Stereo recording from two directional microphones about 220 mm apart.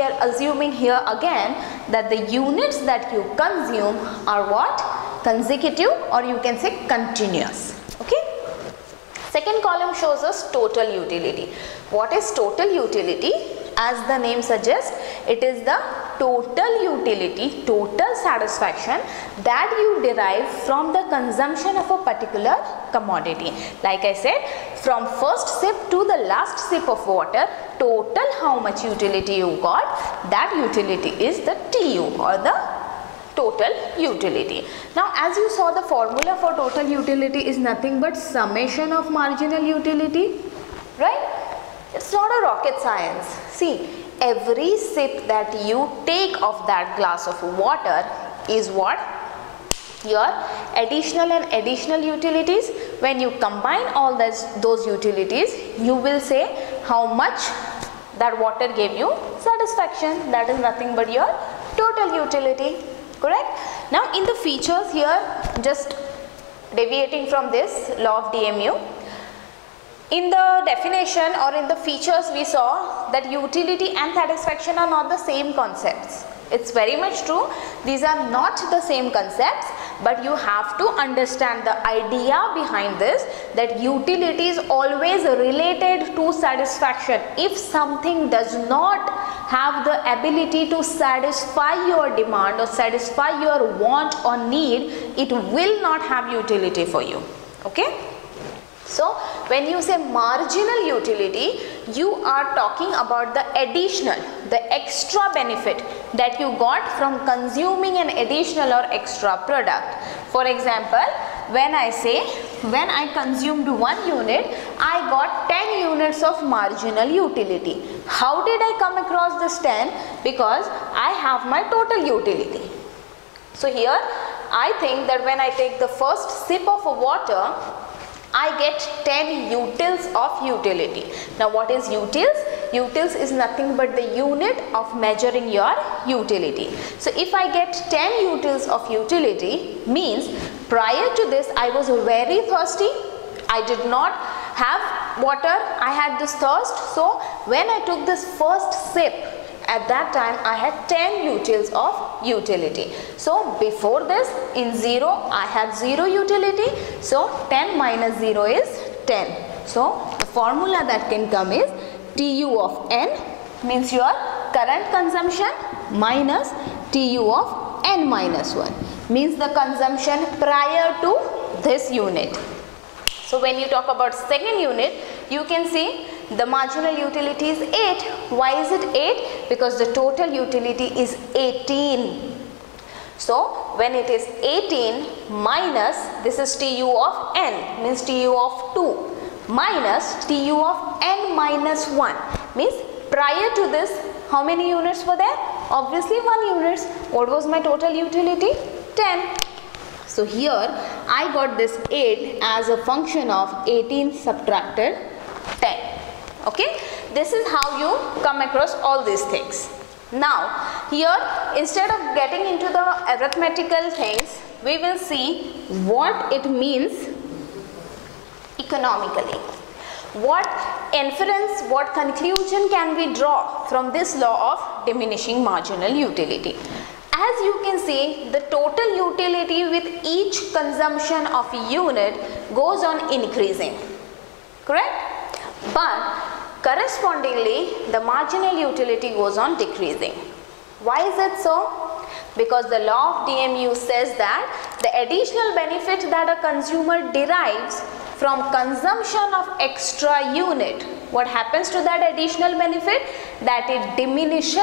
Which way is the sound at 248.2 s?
25° left (ahead or behind).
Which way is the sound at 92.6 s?
20° left (ahead or behind).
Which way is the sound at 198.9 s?
15° left (ahead or behind).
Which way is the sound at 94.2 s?
30° left (ahead or behind).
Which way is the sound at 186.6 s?
10° left (ahead or behind).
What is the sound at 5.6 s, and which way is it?
A woman's voice, 10° left (ahead or behind).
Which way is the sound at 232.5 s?
30° left (ahead or behind).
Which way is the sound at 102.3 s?
25° left (ahead or behind).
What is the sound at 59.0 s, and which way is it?
A woman's voice, 25° left (ahead or behind).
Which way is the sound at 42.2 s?
20° left (ahead or behind).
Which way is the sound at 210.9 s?
10° left (ahead or behind).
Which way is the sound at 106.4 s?
30° left (ahead or behind).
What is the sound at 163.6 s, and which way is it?
A woman's voice, 15° left (ahead or behind).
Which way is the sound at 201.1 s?
15° left (ahead or behind).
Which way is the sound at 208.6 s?
30° left (ahead or behind).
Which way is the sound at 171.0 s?
25° left (ahead or behind).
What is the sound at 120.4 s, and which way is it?
A woman's voice, 30° left (ahead or behind).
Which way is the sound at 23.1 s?
15° left (ahead or behind).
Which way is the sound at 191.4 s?
15° left (ahead or behind).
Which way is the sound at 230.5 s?
20° left (ahead or behind).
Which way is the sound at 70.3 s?
15° left (ahead or behind).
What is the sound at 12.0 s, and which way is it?
A woman's voice, 25° left (ahead or behind).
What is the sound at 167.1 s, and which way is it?
A woman's voice, 30° left (ahead or behind).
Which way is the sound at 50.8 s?
10° left (ahead or behind).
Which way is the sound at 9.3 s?
15° left (ahead or behind).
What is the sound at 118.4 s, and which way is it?
A woman's voice, 15° left (ahead or behind).